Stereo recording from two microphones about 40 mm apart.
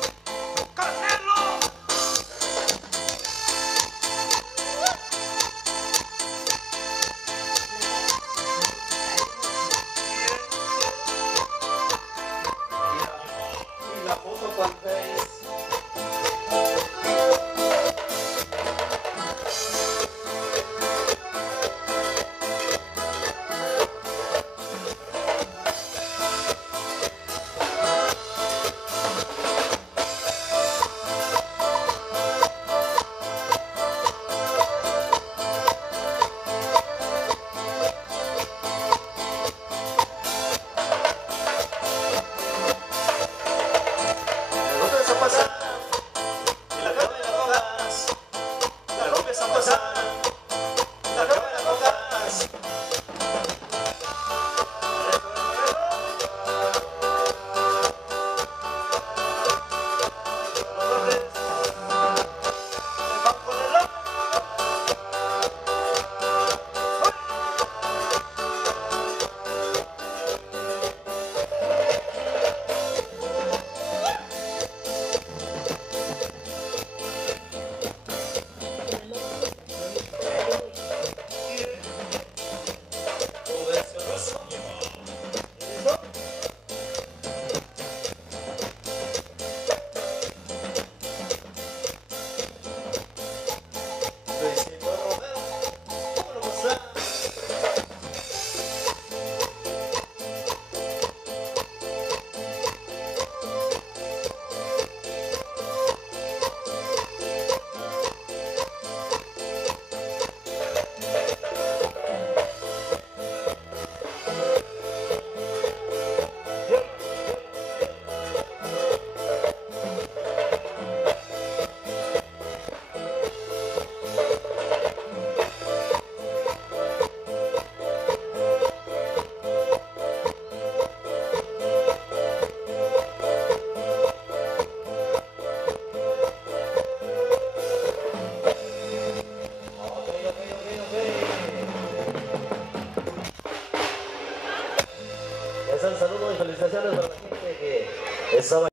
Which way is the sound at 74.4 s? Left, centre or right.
Right.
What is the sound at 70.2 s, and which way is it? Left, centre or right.
Music, left.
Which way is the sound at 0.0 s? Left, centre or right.
Centre.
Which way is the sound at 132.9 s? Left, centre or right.
Right.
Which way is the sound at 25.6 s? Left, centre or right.
Right.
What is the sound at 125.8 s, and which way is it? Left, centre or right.
Music, right.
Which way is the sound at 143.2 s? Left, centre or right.
Right.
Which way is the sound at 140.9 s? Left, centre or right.
Centre.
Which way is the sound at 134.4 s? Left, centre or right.
Right.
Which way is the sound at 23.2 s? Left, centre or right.
Right.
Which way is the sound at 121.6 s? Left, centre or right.
Right.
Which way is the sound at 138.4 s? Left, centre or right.
Right.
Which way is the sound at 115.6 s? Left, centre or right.
Right.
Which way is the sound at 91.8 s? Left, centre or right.
Right.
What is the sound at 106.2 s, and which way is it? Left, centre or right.
Music, centre.